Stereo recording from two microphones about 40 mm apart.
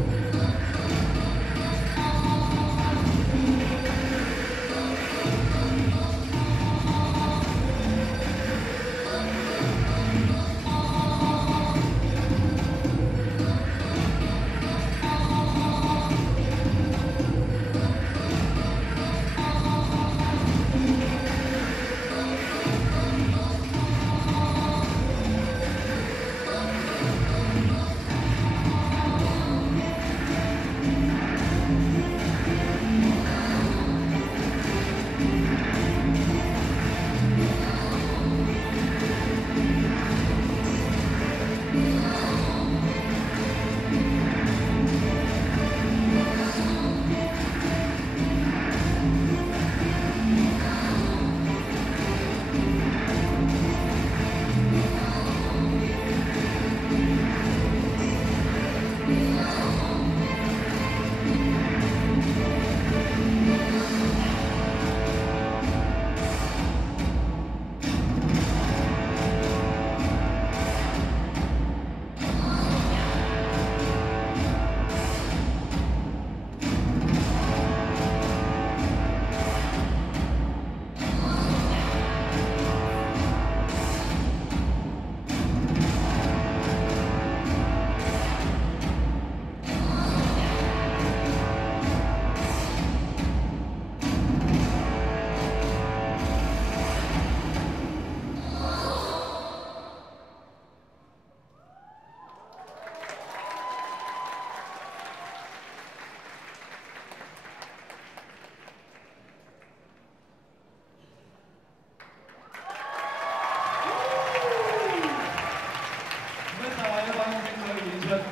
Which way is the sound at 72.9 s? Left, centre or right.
Centre.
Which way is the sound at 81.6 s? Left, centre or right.
Right.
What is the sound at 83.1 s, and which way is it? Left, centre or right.
Music, centre.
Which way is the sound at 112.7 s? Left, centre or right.
Centre.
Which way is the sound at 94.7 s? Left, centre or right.
Centre.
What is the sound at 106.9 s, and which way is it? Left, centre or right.
Applause, right.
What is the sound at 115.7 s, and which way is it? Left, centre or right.
Applause, centre.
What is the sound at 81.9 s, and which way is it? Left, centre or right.
Music, centre.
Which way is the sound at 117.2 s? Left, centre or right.
Centre.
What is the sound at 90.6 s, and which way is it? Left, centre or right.
Music, centre.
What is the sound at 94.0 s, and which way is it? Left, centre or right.
Music, centre.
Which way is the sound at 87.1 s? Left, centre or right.
Centre.